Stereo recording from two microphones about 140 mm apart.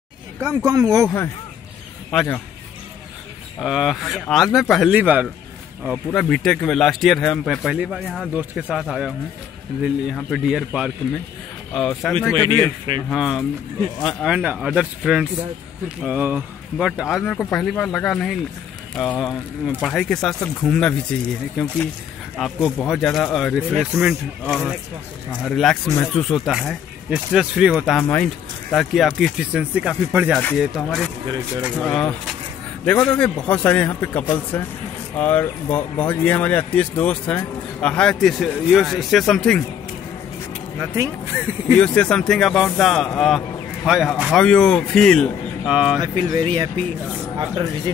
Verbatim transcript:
कम कम वो है। अच्छा आज मैं पहली बार पूरा बीटेक में लास्ट ईयर है, मैं पहली बार यहाँ दोस्त के साथ आया हूँ यहाँ पे डियर पार्क में। हाँ एंड अदर्स फ्रेंड्स, बट आज मेरे को पहली बार लगा नहीं, आ, पढ़ाई के साथ साथ घूमना भी चाहिए, क्योंकि आपको बहुत ज़्यादा रिफ्रेशमेंट और रिलैक्स महसूस होता है, स्ट्रेस फ्री होता है माइंड, ताकि आपकी एफिशिएंसी काफ़ी बढ़ जाती है। तो हमारे आ, देखो तो कि बहुत सारे यहाँ पे कपल्स हैं और बहुत, ये हमारे अतीश दोस्त हैं। हाय अतीश, यू से समथिंग? नथिंग। यू से something about the how you feel? I feel very happy after visit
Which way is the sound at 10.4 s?
5° right (ahead or behind).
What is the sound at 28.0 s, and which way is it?
Speech, 10° left (ahead or behind).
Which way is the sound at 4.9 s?
10° right (ahead or behind).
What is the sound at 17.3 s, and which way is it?
Speech, 10° left (ahead or behind).